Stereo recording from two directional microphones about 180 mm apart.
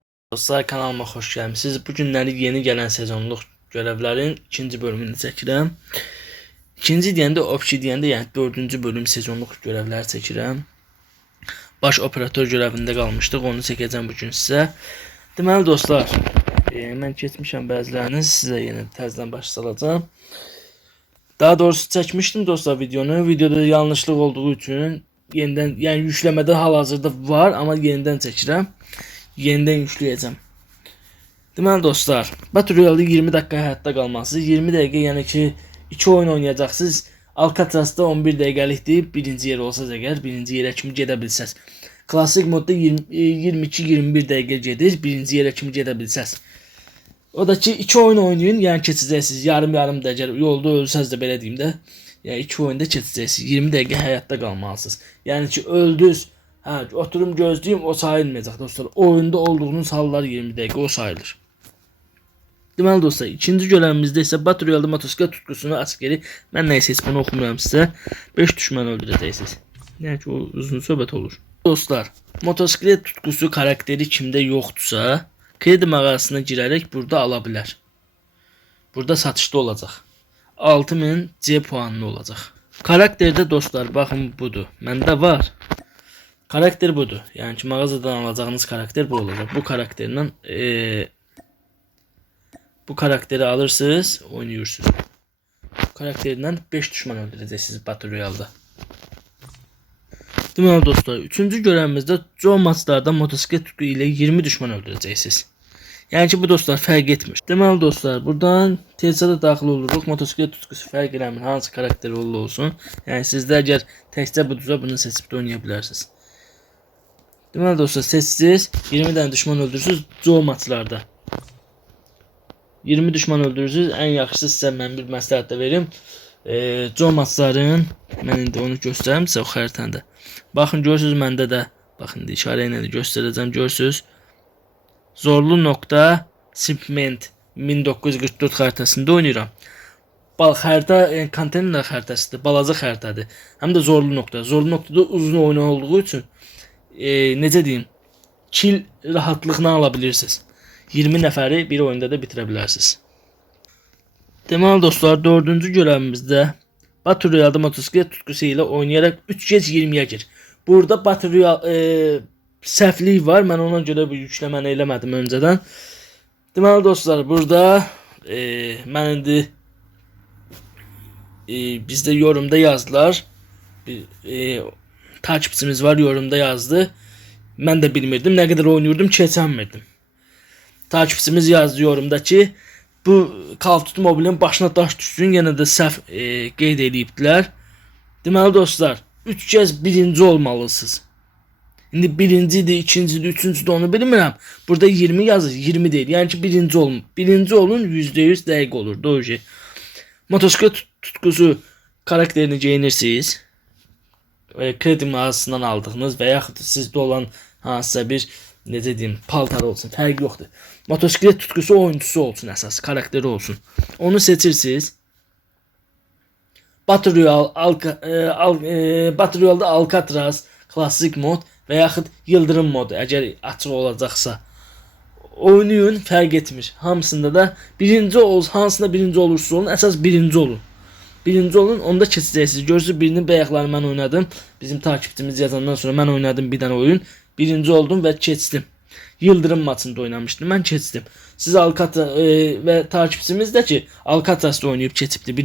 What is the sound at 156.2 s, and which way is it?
Speech, 5° right (ahead or behind).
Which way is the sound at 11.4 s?
Centre (ahead or behind).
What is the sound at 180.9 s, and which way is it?
Speech, 5° left (ahead or behind).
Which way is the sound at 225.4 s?
5° right (ahead or behind).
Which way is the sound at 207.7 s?
Centre (ahead or behind).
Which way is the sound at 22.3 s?
Centre (ahead or behind).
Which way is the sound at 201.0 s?
Centre (ahead or behind).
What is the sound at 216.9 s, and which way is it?
Speech, centre (ahead or behind).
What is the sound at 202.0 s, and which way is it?
Speech, centre (ahead or behind).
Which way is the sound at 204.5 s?
5° right (ahead or behind).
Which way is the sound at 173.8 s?
10° right (ahead or behind).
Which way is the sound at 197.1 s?
10° left (ahead or behind).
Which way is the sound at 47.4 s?
5° left (ahead or behind).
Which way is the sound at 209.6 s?
25° right (ahead or behind).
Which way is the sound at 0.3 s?
10° left (ahead or behind).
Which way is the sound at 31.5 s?
5° right (ahead or behind).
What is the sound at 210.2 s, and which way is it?
Speech, 10° right (ahead or behind).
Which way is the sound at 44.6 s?
10° right (ahead or behind).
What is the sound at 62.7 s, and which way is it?
Speech, 5° right (ahead or behind).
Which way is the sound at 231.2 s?
10° right (ahead or behind).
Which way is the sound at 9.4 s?
20° right (ahead or behind).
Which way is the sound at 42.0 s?
20° right (ahead or behind).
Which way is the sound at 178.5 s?
Centre (ahead or behind).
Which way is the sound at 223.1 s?
5° right (ahead or behind).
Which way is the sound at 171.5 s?
Centre (ahead or behind).